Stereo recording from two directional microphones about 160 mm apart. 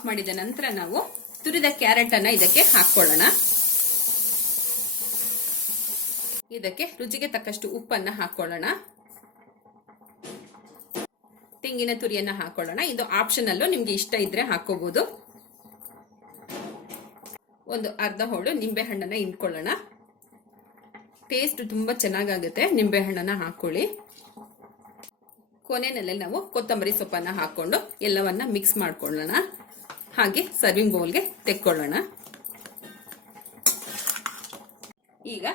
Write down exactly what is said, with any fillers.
ಮಾಡಿದ ನಂತರ ನಾವು ತುರಿದ ಕ್ಯಾರೆಟ್ ಅನ್ನ ಇದಕ್ಕೆ ಹಾಕೊಳ್ಳೋಣ. ಇದಕ್ಕೆ ರುಚಿಗೆ ತಕ್ಕಷ್ಟು ಉಪ್ಪನ್ನ ಹಾಕೊಳ್ಳೋಣ. ತೆಂಗಿನ ತುರಿಯನ್ನ ಹಾಕೊಳ್ಳೋಣ. ಇದು ಆಪ್ಷನಲ್, ನಿಮ್ಗೆ ಇಷ್ಟ ಇದ್ರೆ ಹಾಕೋಬಹುದು. ಒಂದು ಅರ್ಧ ಹೋಳು ನಿಂಬೆ ಹಣ್ಣನ್ನ ಹಿಂಡ್ಕೊಳ್ಳೋಣ. ಟೇಸ್ಟ್ ತುಂಬಾ ಚೆನ್ನಾಗಾಗುತ್ತೆ, ನಿಂಬೆ ಹಣ್ಣನ್ನ ಹಾಕೊಳ್ಳಿ. ಕೊನೆಯಲ್ಲಿ ನಾವು ಕೊತ್ತಂಬರಿ ಸೊಪ್ಪನ್ನ ಹಾಕೊಂಡು ಎಲ್ಲವನ್ನ ಮಿಕ್ಸ್ ಮಾಡ್ಕೊಳ್ಳೋಣ. ಹಾಗೆ ಸರ್ವಿಂಗ್ ಬೌಲ್ಗೆ ತೆಕ್ಕೊಳ್ಳೋಣ. ಈಗ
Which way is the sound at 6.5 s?
70° left (ahead or behind).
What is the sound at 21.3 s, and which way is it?
A woman's voice, 75° left (ahead or behind).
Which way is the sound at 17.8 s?
60° left (ahead or behind).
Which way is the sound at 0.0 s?
70° left (ahead or behind).